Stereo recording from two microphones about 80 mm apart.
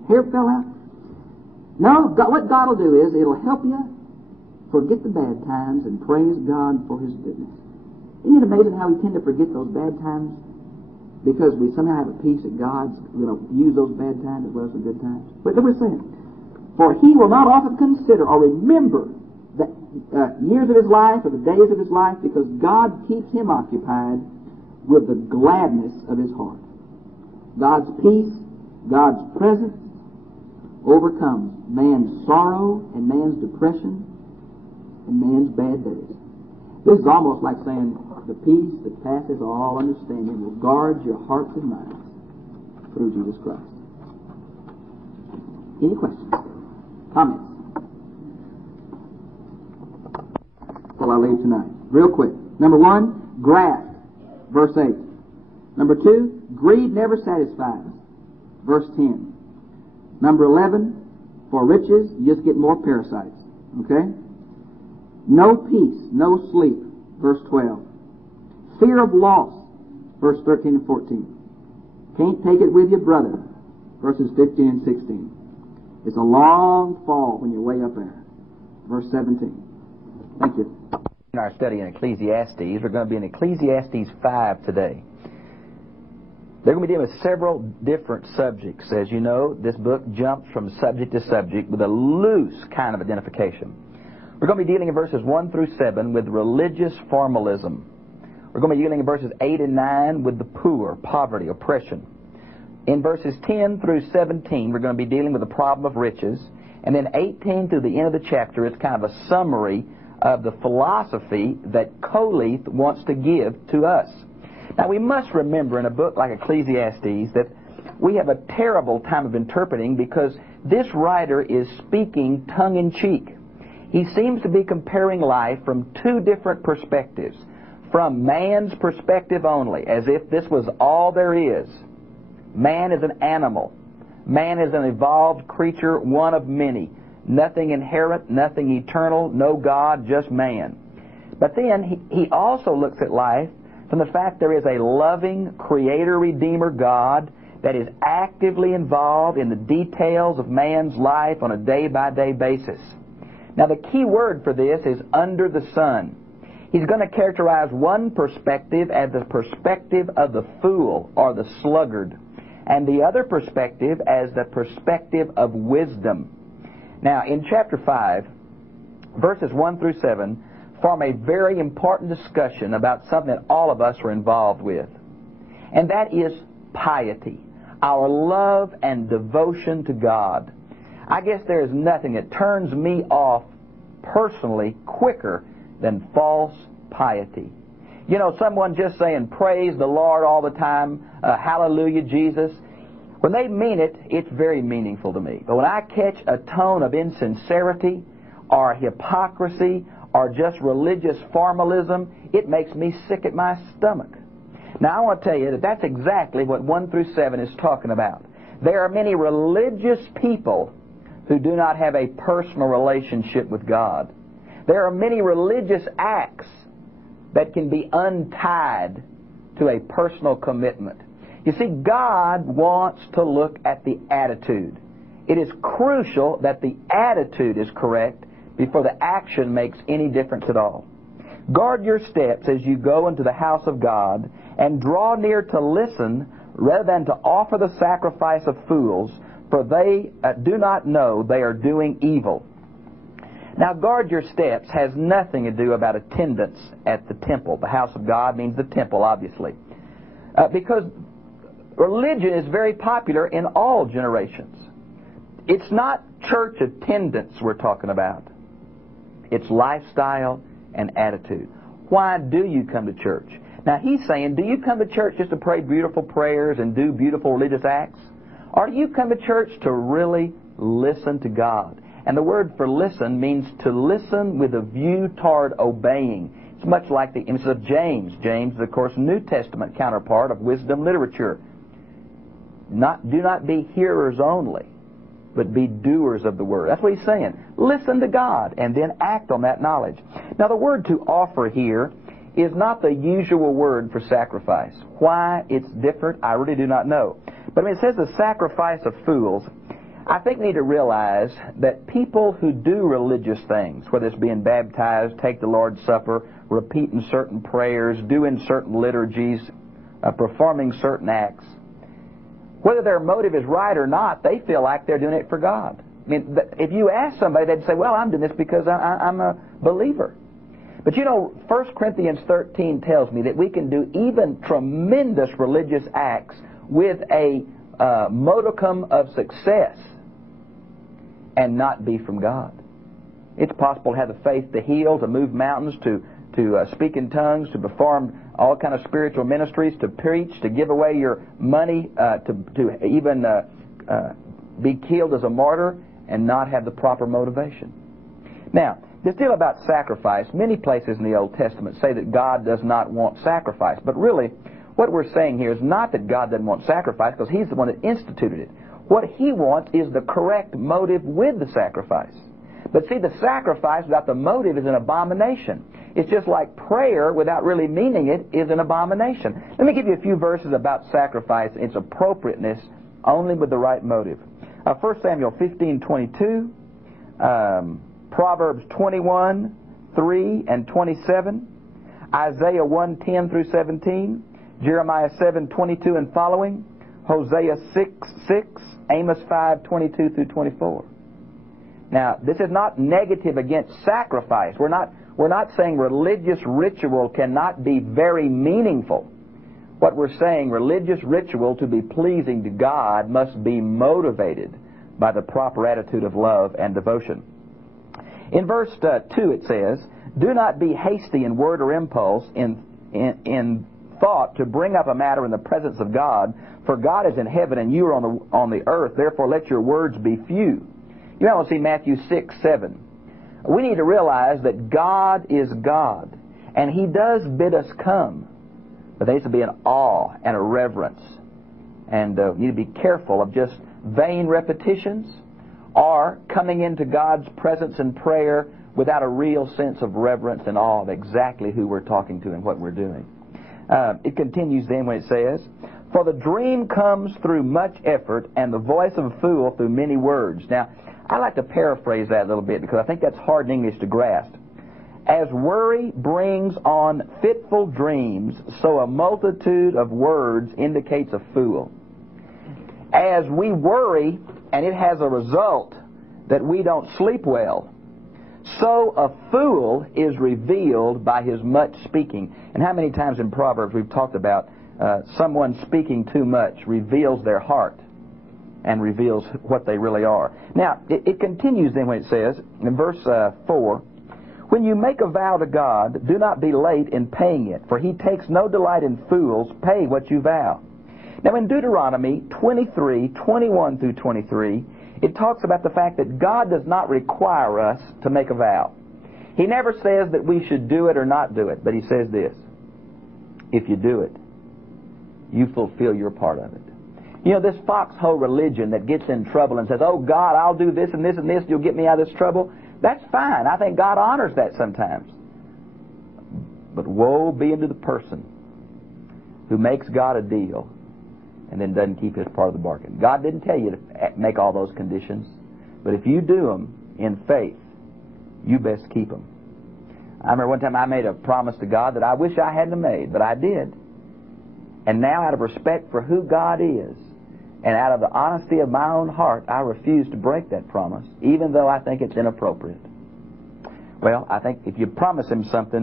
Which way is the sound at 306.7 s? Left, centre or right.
Right.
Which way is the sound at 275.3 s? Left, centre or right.
Centre.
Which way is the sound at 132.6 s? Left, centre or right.
Right.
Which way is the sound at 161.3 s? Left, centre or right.
Right.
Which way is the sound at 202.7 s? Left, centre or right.
Right.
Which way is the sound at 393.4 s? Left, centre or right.
Centre.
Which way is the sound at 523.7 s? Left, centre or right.
Right.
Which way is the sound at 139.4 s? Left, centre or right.
Right.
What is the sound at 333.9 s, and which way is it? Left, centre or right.
A man's voice, right.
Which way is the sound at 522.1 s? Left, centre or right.
Right.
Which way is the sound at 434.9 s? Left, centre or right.
Centre.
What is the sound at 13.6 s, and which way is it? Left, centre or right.
A man's voice, right.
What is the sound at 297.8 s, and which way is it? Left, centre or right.
Speech, right.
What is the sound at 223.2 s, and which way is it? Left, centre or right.
A man's voice, right.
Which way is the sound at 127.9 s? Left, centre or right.
Right.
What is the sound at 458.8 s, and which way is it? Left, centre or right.
A man's voice, centre.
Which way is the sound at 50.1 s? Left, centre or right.
Right.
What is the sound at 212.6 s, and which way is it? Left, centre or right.
Speech, right.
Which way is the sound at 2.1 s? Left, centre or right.
Right.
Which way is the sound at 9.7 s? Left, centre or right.
Right.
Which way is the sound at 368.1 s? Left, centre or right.
Right.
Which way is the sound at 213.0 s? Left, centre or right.
Right.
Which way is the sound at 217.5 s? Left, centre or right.
Right.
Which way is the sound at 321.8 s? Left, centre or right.
Centre.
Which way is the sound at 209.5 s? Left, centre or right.
Right.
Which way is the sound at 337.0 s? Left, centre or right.
Centre.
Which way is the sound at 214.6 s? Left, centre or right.
Right.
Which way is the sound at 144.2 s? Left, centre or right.
Right.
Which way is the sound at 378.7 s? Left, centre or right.
Centre.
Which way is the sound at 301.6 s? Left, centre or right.
Right.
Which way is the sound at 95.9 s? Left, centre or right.
Right.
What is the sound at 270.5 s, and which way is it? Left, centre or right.
Speech, centre.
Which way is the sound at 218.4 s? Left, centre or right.
Right.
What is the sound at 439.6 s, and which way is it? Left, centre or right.
Speech, right.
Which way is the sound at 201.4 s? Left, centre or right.
Right.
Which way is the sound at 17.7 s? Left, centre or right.
Right.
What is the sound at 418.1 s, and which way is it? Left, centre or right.
Speech, right.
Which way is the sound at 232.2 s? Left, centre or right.
Right.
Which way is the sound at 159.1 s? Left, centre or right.
Right.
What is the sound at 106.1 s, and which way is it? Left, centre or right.
Speech, right.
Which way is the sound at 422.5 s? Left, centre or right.
Centre.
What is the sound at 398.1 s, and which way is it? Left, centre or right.
A man's voice, right.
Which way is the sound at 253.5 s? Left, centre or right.
Right.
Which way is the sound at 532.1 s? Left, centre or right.
Right.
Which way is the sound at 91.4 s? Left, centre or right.
Right.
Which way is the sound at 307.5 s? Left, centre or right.
Centre.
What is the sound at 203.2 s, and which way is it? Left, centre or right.
Speech, right.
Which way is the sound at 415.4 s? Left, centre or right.
Right.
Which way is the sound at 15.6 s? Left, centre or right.
Right.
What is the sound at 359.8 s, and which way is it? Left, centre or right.
Speech, right.